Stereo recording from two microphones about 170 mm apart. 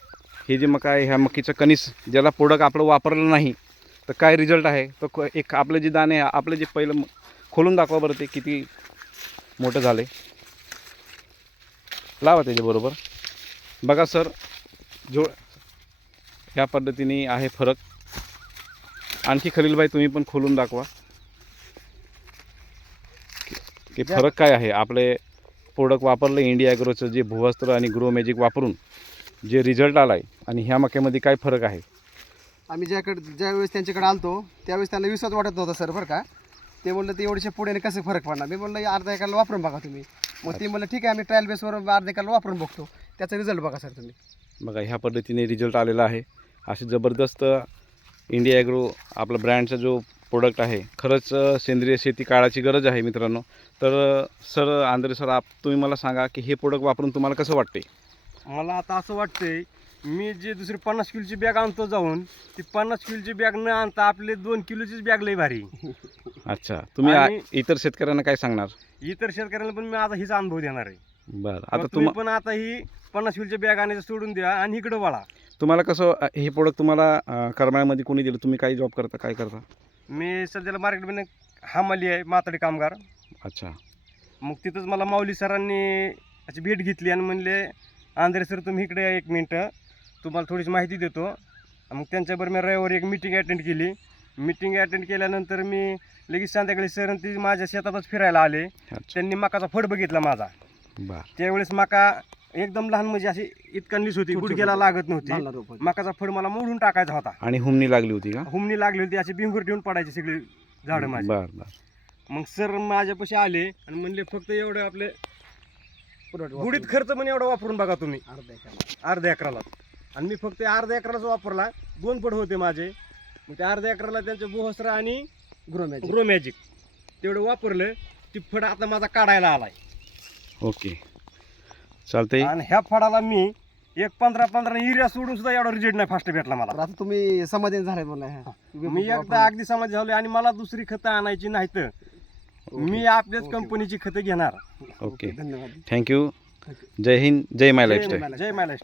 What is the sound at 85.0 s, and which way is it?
Speech, 5° left (ahead or behind).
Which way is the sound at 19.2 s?
5° right (ahead or behind).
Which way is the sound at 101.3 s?
10° left (ahead or behind).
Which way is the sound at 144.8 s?
5° right (ahead or behind).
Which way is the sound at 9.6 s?
Centre (ahead or behind).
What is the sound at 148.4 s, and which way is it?
Speech, 15° left (ahead or behind).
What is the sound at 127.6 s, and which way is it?
A man's voice, 70° right (ahead or behind).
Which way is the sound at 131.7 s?
Centre (ahead or behind).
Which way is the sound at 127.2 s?
75° right (ahead or behind).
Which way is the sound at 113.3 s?
80° right.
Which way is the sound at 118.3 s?
5° left (ahead or behind).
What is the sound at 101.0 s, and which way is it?
Speech, 5° right (ahead or behind).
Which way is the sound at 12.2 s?
5° left (ahead or behind).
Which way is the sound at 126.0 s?
55° right (ahead or behind).